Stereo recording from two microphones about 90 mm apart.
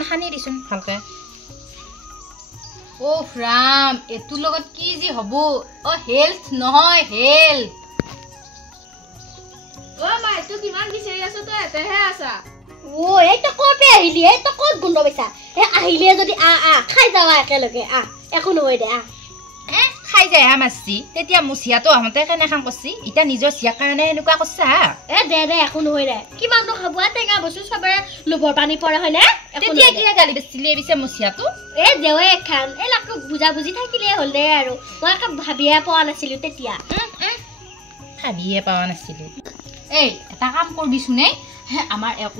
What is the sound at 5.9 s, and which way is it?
A child's voice, 75° right (ahead or behind).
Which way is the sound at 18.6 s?
50° right (ahead or behind).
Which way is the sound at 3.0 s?
Centre (ahead or behind).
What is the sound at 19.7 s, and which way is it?
A child's voice, 40° right (ahead or behind).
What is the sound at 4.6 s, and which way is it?
A woman's voice, 90° right.